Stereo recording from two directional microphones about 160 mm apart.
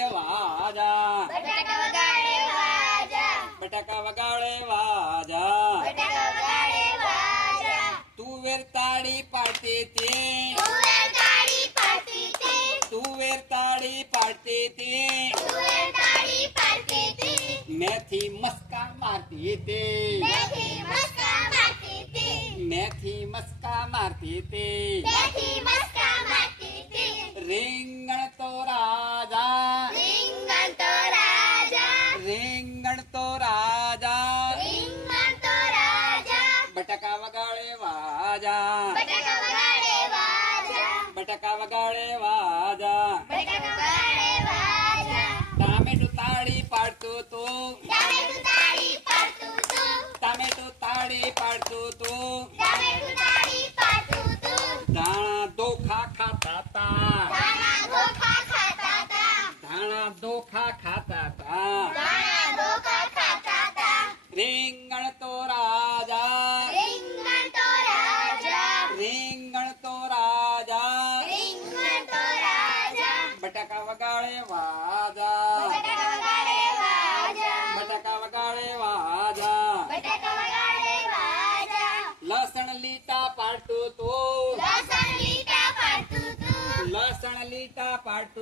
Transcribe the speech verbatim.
વાજા બટાકા વગાડે વાજા બટાકા વગાડે વાજા બટાકા વગાડે વાજા તુવેર તાળી પાડતી હતી તુવેર તાળી પાડતી હતી તુવેર તાળી પાડતી હતી તુવેર તાળી પાડતી હતી મેથી મસ્કા મારતી હતી મેથી મસ્કા મારતી હતી મેથી મસ્કા મારતી હતી મેથી મસ્કા મારતી હતી રીંગણ તો રાજા રીંગણ તો રાજા રીંગણ તો રાજા રીંગણ તો રાજા બટાકા વગાડે વાજા બટાકા વગાડે વાજા બટાકા વગાડે વાજા બટાકા વગાડે વાજા ટામેટું તાળી પાડતું તું ટામેટું તાળી પાડતું તું ટામેટું તાળી પાડતું તું ટામેટું તાળી પાડતું તું ધાણા ધોખા ખાતા તા ધાણા ધોખા ખાતા તા ધાણા ધોખા ખાતા તા ધાણા ધોખા ખાતા તા રીંગણ તો રાજા રીંગણ તો રાજા રીંગણ તો રાજા રીંગણ તો રાજા બટાકા વગાડે વાજા બટાકા વગાડે વાજા બટાકા વગાડે વાજા બટાકા વગાડે વાજા લસણ લીટા પાડતું તું લસણ લીટા પાડતું તું લસણ લીટા પાડતું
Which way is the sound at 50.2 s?
40° right (ahead or behind).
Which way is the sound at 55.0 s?
35° right (ahead or behind).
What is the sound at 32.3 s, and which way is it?
Mantra, 35° right (ahead or behind).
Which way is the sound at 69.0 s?
40° right (ahead or behind).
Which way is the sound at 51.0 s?
40° right (ahead or behind).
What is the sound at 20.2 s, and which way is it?
Children playing, centre (ahead or behind).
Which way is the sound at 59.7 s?
40° right (ahead or behind).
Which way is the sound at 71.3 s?
Centre (ahead or behind).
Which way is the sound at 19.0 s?
45° right (ahead or behind).